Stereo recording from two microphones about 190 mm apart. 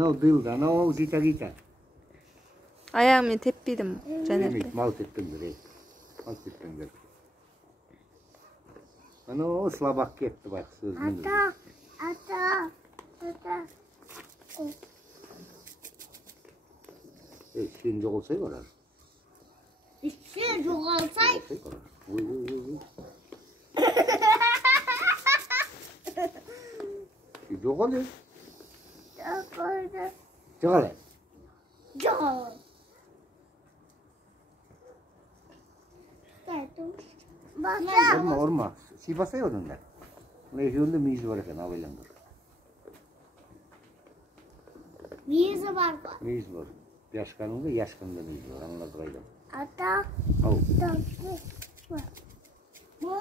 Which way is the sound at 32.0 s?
30° right (ahead or behind).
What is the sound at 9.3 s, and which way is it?
Speech, 15° right (ahead or behind).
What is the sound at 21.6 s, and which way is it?
Speech, centre (ahead or behind).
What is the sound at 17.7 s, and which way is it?
Speech, 10° right (ahead or behind).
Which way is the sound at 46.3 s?
15° right (ahead or behind).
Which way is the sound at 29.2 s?
5° right (ahead or behind).